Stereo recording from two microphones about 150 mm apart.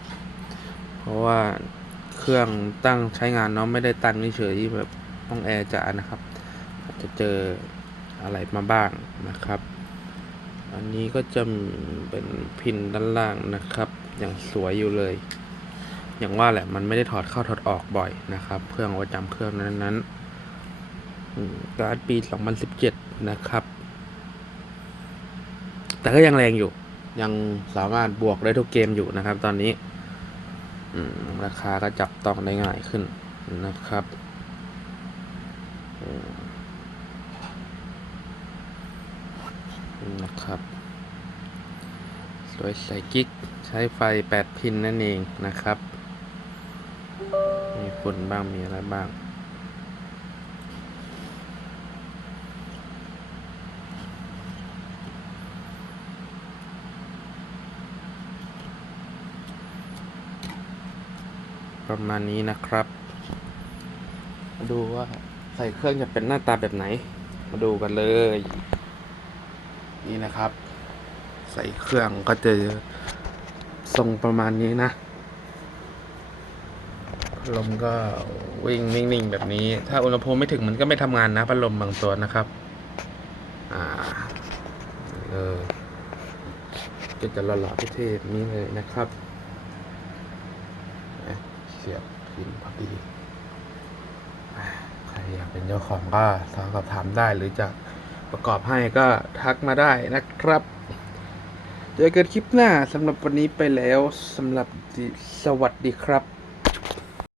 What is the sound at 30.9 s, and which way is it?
Speech, 25° left (ahead or behind).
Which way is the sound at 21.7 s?
5° left (ahead or behind).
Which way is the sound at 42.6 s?
30° left (ahead or behind).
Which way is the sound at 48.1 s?
10° left (ahead or behind).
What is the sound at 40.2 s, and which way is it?
Speech, 35° left (ahead or behind).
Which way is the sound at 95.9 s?
5° left (ahead or behind).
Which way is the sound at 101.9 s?
Centre (ahead or behind).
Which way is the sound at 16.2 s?
5° left (ahead or behind).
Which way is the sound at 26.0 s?
5° left (ahead or behind).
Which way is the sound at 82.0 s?
20° right (ahead or behind).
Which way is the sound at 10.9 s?
Centre (ahead or behind).